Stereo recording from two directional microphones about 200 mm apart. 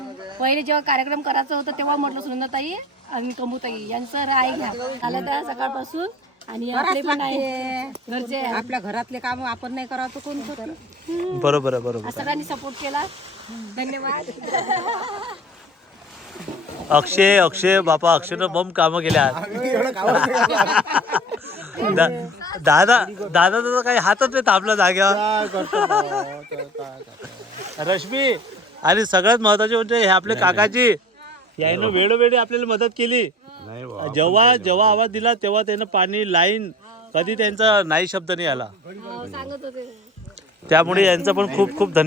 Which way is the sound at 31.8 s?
30° right (ahead or behind).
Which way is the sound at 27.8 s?
20° right (ahead or behind).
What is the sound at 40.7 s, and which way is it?
Speech, 10° right (ahead or behind).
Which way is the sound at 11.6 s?
15° right (ahead or behind).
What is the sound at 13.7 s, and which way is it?
Speech, 50° right (ahead or behind).